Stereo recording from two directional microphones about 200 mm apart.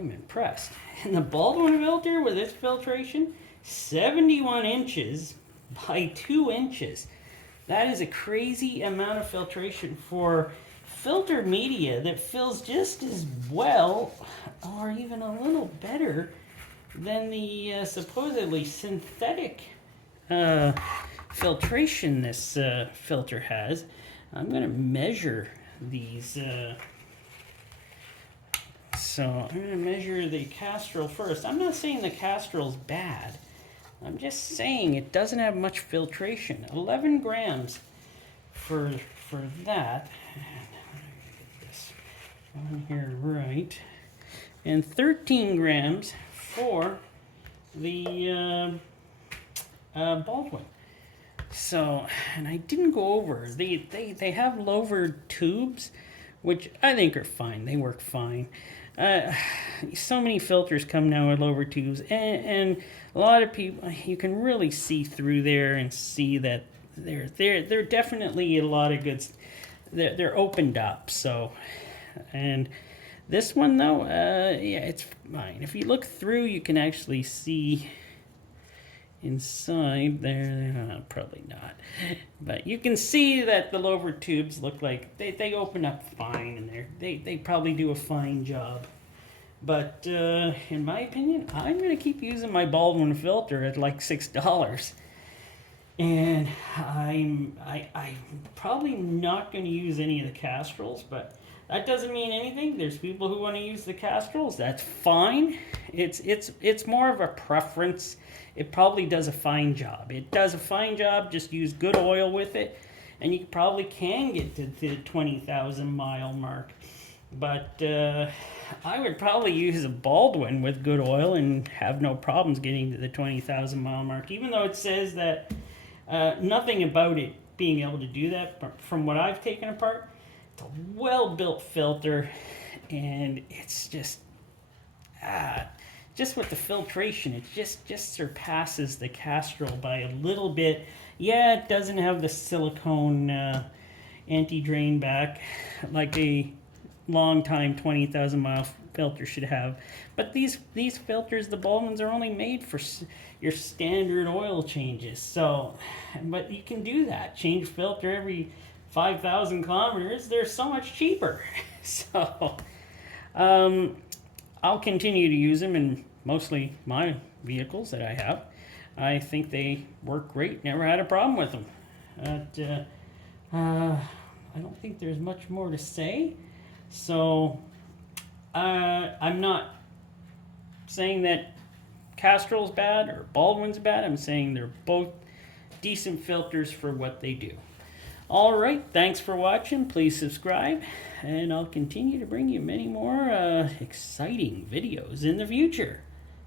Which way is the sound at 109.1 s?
45° left (ahead or behind).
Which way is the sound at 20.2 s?
45° left (ahead or behind).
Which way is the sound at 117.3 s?
40° left (ahead or behind).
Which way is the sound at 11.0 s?
35° left (ahead or behind).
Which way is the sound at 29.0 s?
50° left (ahead or behind).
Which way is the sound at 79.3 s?
40° left (ahead or behind).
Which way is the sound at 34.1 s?
35° left (ahead or behind).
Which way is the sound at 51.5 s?
50° left (ahead or behind).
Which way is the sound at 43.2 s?
35° left (ahead or behind).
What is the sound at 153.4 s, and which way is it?
Speech, 40° left (ahead or behind).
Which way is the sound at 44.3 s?
50° left (ahead or behind).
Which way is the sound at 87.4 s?
50° left (ahead or behind).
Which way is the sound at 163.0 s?
45° left (ahead or behind).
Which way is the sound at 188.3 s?
35° left (ahead or behind).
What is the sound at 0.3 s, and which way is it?
A woman's voice, 45° left (ahead or behind).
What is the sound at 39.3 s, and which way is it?
Speech, 30° left (ahead or behind).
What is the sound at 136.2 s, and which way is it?
Speech, 50° left (ahead or behind).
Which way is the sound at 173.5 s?
30° left (ahead or behind).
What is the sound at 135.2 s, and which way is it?
Gasp, 45° left (ahead or behind).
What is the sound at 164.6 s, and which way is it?
Speech, 45° left (ahead or behind).